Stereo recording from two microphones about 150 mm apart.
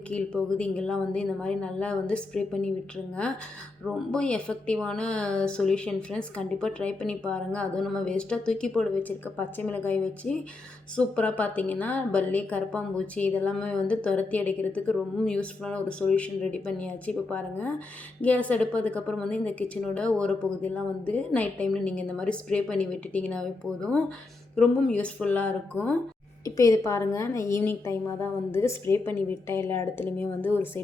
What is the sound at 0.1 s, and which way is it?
Speech, 5° left (ahead or behind).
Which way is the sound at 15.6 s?
5° left (ahead or behind).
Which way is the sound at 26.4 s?
20° left (ahead or behind).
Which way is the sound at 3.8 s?
5° left (ahead or behind).